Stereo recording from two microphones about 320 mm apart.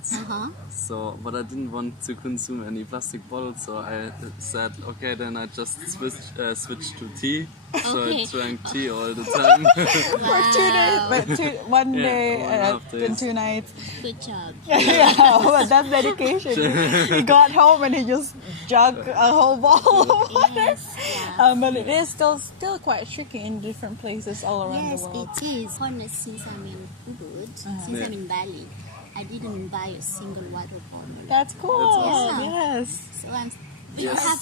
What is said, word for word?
Uh-huh. So, but I didn't want to consume any plastic bottles, so I said, okay, then I just switched uh, switched to tea. So okay. I drank tea all the time. Wow. For two days, but two, one yeah, day and uh, two nights. Good job. Yeah, but that's dedication. He got home and he just drank a whole bottle of water. Yes, yeah. um, but it is still still quite tricky in different places all around yes, the world. Yes, it is. Honestly, since I'm in Ubud, uh-huh. since yeah. I'm in Bali, I didn't buy a single water bottle. That's cool. Yeah. Yes. So I'm. We yes. have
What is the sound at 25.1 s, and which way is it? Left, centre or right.
Speech, right.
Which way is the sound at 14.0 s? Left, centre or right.
Right.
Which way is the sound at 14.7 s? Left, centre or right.
Centre.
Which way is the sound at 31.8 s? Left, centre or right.
Centre.